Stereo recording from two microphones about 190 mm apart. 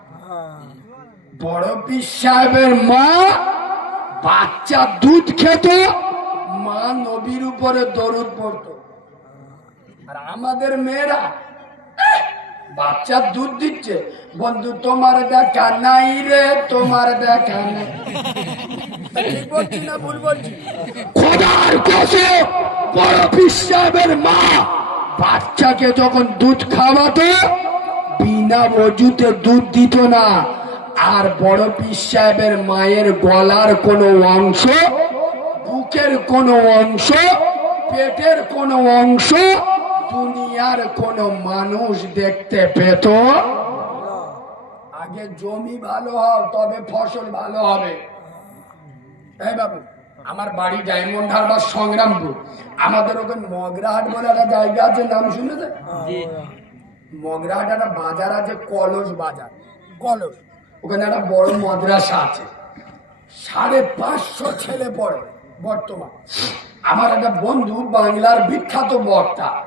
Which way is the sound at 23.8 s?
65° right (ahead or behind).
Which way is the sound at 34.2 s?
65° right (ahead or behind).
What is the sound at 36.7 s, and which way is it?
A man's voice, 65° right (ahead or behind).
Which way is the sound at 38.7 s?
65° right (ahead or behind).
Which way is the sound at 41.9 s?
65° right (ahead or behind).